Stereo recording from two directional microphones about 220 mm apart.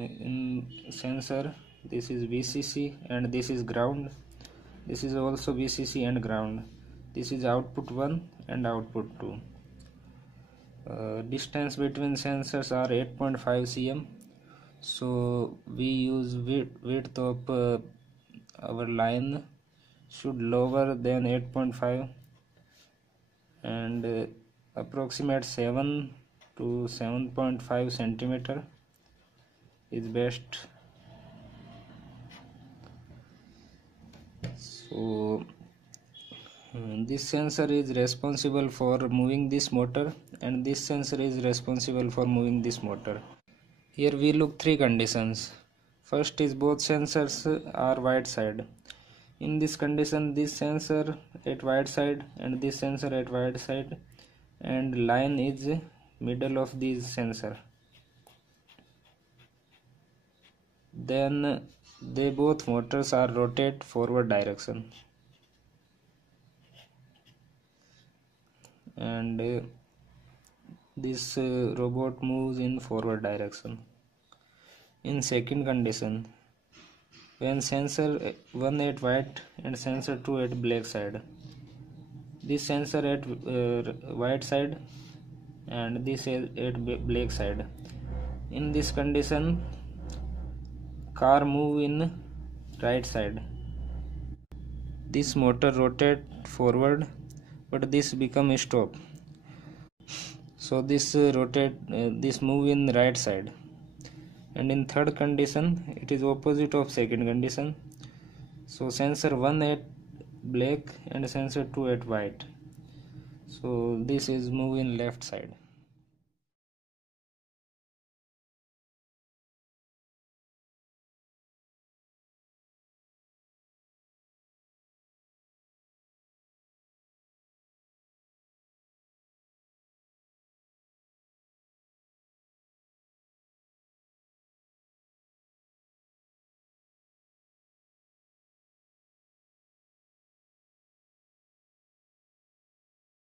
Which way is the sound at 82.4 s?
10° right (ahead or behind).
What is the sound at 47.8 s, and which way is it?
Speech, 15° right (ahead or behind).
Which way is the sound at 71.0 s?
10° right (ahead or behind).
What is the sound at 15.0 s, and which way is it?
Speech, 15° right (ahead or behind).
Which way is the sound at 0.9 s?
5° right (ahead or behind).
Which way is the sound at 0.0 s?
10° right (ahead or behind).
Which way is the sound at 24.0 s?
10° right (ahead or behind).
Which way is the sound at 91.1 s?
10° right (ahead or behind).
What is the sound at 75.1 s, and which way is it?
Speech, 20° right (ahead or behind).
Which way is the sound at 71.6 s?
10° right (ahead or behind).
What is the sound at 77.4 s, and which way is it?
Speech, 20° right (ahead or behind).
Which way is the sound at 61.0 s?
10° right (ahead or behind).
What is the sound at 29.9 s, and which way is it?
Speech, 5° right (ahead or behind).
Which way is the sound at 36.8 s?
20° right (ahead or behind).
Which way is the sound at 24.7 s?
5° right (ahead or behind).